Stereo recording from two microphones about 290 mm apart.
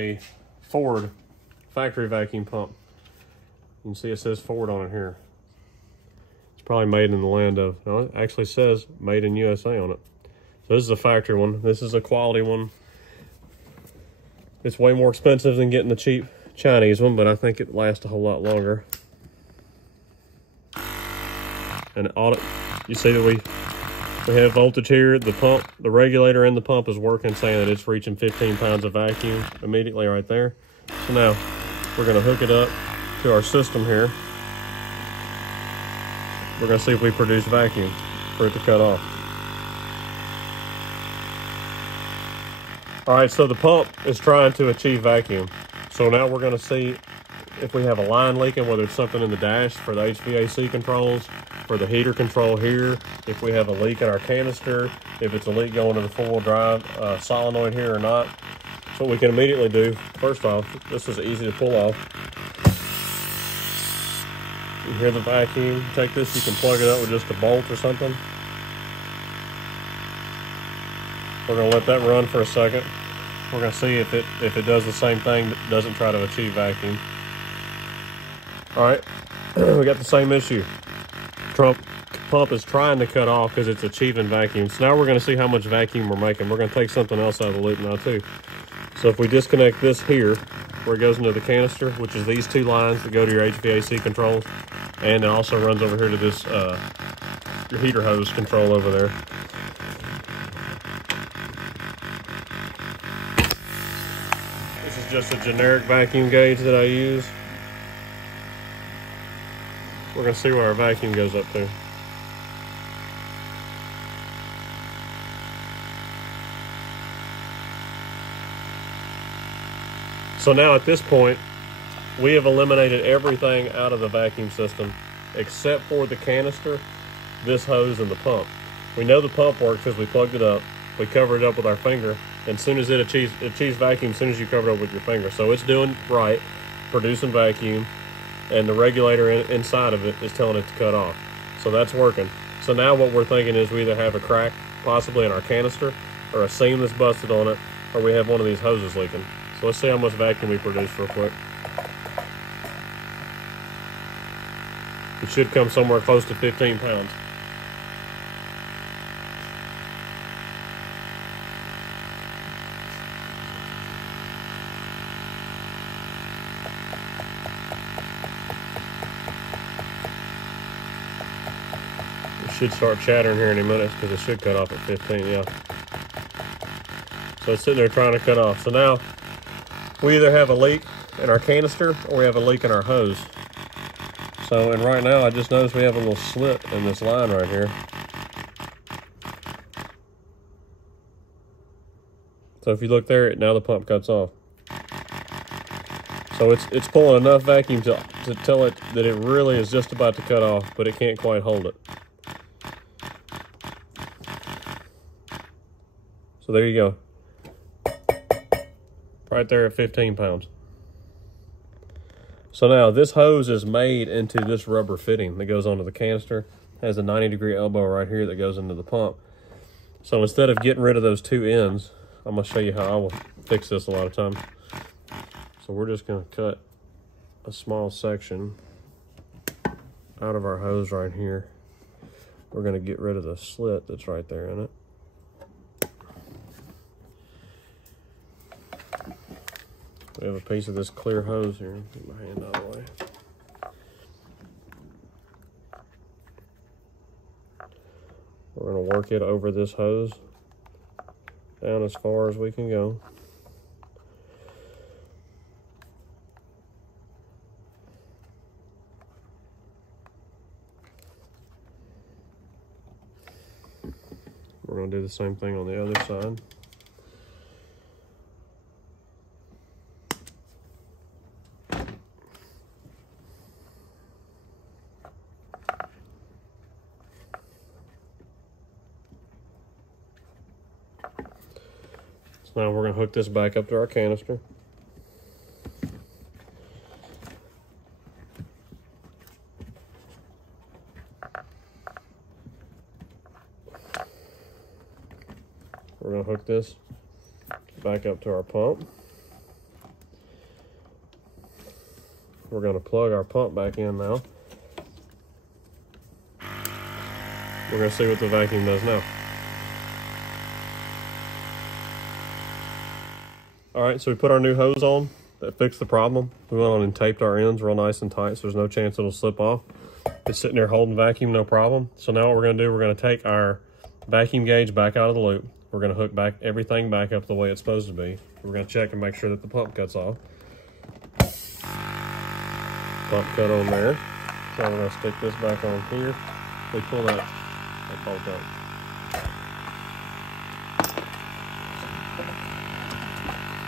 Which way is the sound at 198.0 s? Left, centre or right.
Centre.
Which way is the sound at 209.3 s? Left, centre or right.
Right.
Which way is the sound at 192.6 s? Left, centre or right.
Centre.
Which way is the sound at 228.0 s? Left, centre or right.
Centre.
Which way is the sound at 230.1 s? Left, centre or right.
Centre.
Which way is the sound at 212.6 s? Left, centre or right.
Centre.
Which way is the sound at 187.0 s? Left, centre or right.
Right.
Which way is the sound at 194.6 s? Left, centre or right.
Centre.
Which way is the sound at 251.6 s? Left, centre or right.
Right.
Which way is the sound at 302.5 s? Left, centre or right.
Centre.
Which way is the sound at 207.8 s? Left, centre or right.
Centre.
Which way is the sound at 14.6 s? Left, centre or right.
Right.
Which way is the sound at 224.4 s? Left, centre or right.
Centre.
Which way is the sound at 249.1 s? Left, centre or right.
Right.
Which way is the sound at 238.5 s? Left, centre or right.
Centre.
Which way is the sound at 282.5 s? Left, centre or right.
Right.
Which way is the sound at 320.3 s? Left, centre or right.
Right.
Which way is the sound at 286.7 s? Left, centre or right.
Centre.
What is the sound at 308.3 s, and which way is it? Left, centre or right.
Speech, right.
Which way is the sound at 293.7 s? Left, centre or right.
Centre.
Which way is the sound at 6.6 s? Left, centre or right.
Right.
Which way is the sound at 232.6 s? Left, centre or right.
Centre.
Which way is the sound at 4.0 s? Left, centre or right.
Centre.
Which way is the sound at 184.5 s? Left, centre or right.
Right.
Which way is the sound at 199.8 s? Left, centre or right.
Centre.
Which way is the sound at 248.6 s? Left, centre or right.
Right.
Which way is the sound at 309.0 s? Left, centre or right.
Centre.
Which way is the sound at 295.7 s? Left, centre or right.
Centre.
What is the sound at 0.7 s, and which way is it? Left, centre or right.
Speech, centre.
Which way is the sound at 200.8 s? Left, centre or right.
Centre.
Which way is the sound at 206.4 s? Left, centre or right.
Centre.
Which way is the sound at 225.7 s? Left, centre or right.
Centre.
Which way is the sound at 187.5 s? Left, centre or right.
Centre.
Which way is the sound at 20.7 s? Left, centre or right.
Centre.